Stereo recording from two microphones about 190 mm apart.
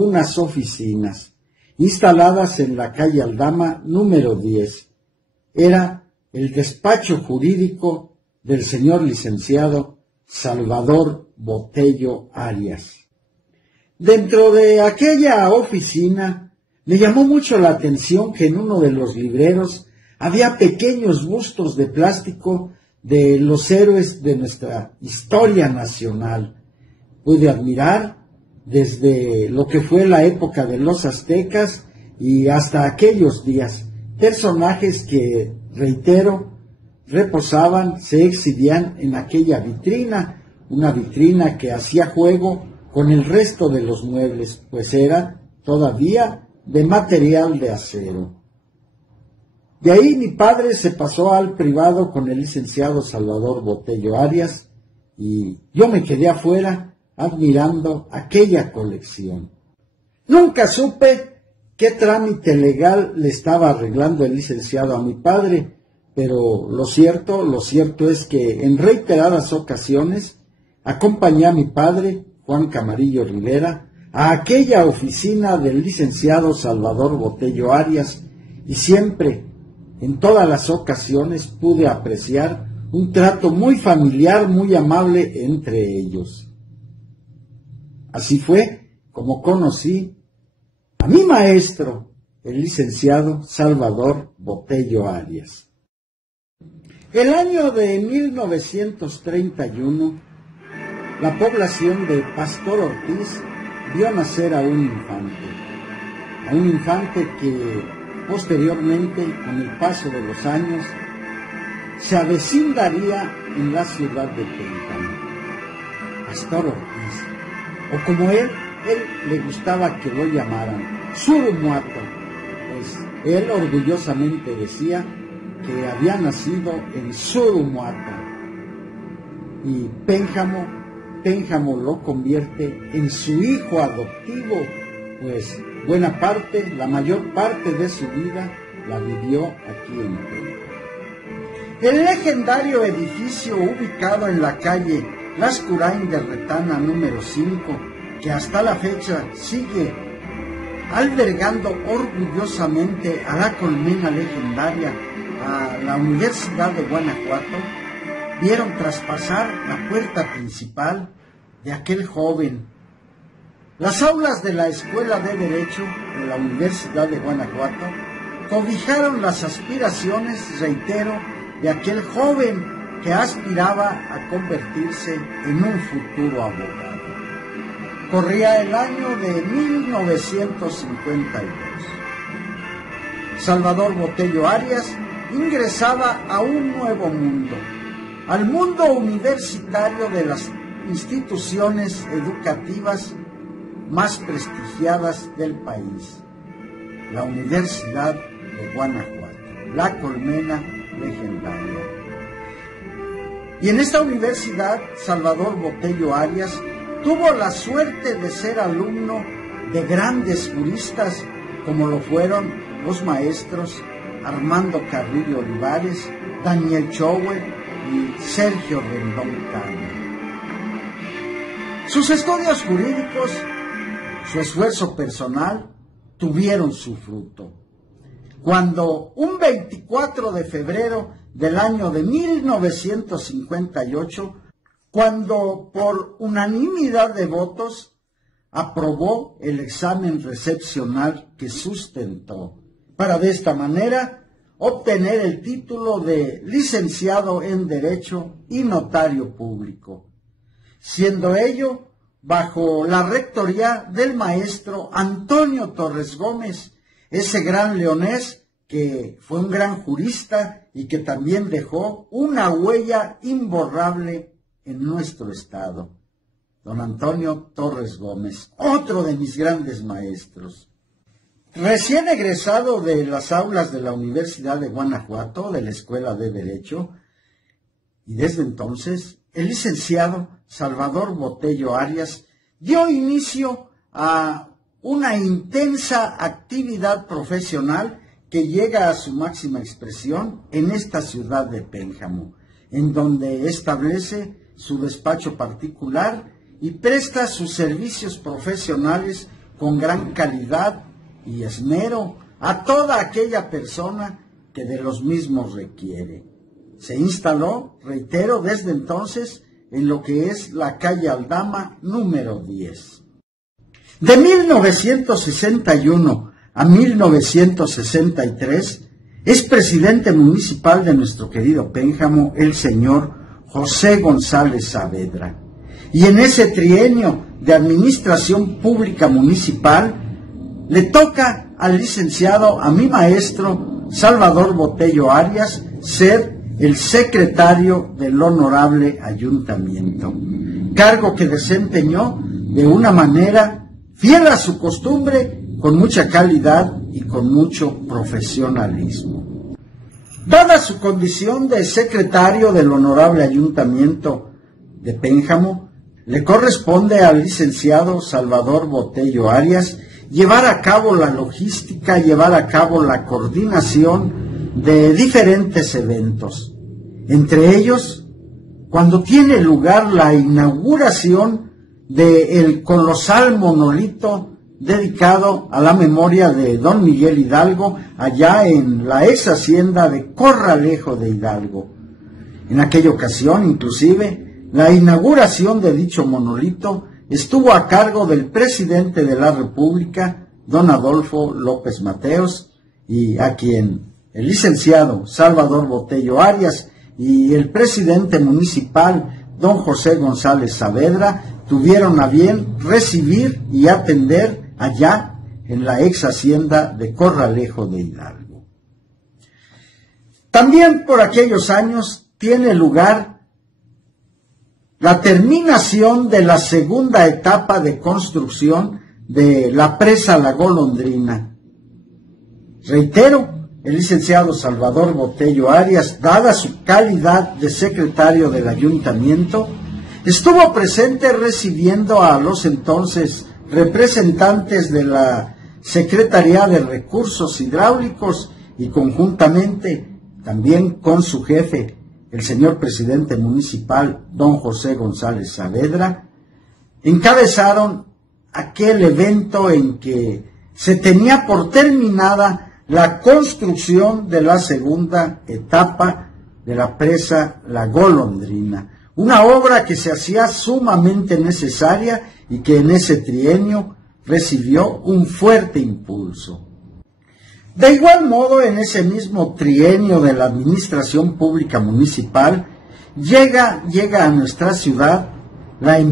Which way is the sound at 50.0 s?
10° right (ahead or behind).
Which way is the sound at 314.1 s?
5° right (ahead or behind).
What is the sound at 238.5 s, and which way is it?
A man's voice, centre (ahead or behind).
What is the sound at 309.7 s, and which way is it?
A man's voice, centre (ahead or behind).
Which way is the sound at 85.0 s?
25° right (ahead or behind).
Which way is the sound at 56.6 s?
5° right (ahead or behind).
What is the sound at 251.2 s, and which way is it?
A man's voice, centre (ahead or behind).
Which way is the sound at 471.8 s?
Centre (ahead or behind).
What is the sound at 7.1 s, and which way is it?
A man's voice, 5° right (ahead or behind).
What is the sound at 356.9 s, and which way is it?
Speech, centre (ahead or behind).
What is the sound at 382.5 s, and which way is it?
A man's voice, centre (ahead or behind).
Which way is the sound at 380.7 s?
Centre (ahead or behind).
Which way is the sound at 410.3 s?
5° right (ahead or behind).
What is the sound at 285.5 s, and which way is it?
Speech, centre (ahead or behind).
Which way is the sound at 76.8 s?
Centre (ahead or behind).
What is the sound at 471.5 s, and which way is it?
Speech, 25° right (ahead or behind).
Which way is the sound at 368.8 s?
Centre (ahead or behind).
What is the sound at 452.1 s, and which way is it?
A man's voice, centre (ahead or behind).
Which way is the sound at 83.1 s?
5° right (ahead or behind).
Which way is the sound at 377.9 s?
Centre (ahead or behind).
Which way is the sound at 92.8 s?
10° right (ahead or behind).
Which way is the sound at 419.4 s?
Centre (ahead or behind).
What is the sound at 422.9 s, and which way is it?
A man's voice, centre (ahead or behind).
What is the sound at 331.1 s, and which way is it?
A man's voice, centre (ahead or behind).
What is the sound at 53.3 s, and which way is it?
A man's voice, 30° right (ahead or behind).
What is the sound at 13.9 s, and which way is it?
A man's voice, 5° right (ahead or behind).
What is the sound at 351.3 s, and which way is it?
Speech, centre (ahead or behind).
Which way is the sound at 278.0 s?
Centre (ahead or behind).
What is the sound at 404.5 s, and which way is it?
A man's voice, centre (ahead or behind).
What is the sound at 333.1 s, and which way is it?
A man's voice, centre (ahead or behind).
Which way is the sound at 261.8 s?
Centre (ahead or behind).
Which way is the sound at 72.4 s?
Centre (ahead or behind).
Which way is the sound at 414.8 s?
Centre (ahead or behind).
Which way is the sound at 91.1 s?
10° right (ahead or behind).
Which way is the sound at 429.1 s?
Centre (ahead or behind).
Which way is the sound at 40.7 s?
10° right (ahead or behind).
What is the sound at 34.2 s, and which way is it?
Speech, 10° right (ahead or behind).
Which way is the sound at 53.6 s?
5° right (ahead or behind).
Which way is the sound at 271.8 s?
Centre (ahead or behind).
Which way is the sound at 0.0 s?
Centre (ahead or behind).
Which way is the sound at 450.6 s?
Centre (ahead or behind).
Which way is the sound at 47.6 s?
5° right (ahead or behind).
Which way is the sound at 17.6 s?
10° right (ahead or behind).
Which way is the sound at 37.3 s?
5° right (ahead or behind).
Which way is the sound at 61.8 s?
5° right (ahead or behind).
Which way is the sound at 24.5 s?
5° right (ahead or behind).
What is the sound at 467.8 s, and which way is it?
A man's voice, centre (ahead or behind).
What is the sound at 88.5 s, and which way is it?
A man's voice, centre (ahead or behind).